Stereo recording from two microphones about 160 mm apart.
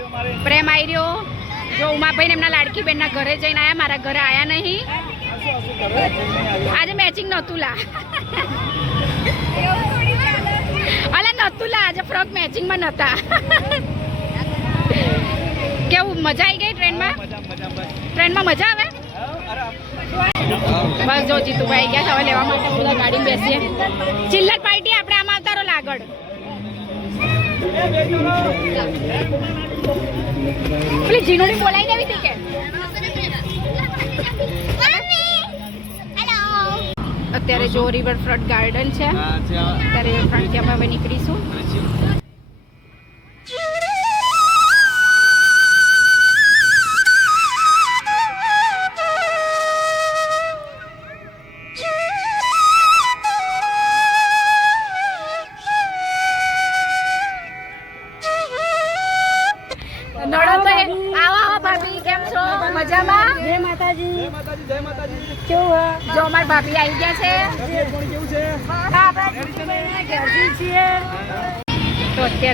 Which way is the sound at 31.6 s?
20° right (ahead or behind).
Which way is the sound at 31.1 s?
Centre (ahead or behind).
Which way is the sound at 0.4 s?
5° right (ahead or behind).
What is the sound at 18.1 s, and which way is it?
Speech, 5° right (ahead or behind).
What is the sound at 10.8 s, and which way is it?
Speech, 10° right (ahead or behind).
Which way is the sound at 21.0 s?
10° right (ahead or behind).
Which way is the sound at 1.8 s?
5° right (ahead or behind).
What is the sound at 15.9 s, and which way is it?
Speech, 5° right (ahead or behind).